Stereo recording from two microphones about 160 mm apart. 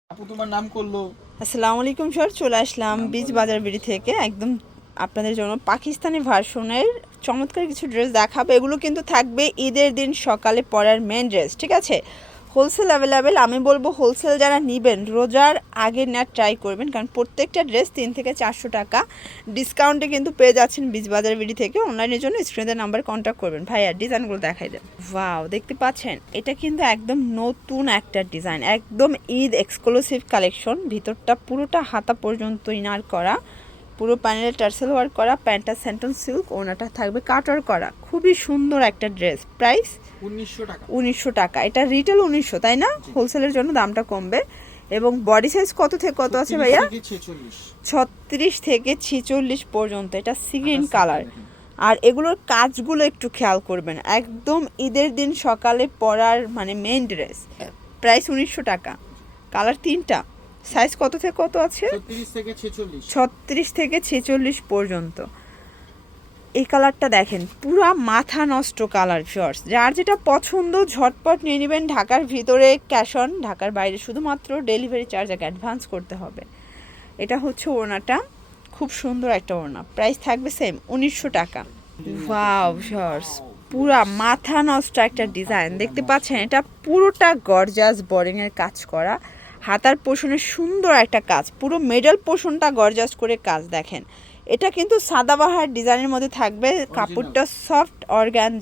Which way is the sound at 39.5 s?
5° left (ahead or behind).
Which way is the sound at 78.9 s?
Centre (ahead or behind).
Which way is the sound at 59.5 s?
5° left (ahead or behind).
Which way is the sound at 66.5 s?
15° left (ahead or behind).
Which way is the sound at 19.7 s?
10° left (ahead or behind).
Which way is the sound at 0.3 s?
35° left (ahead or behind).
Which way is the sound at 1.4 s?
5° left (ahead or behind).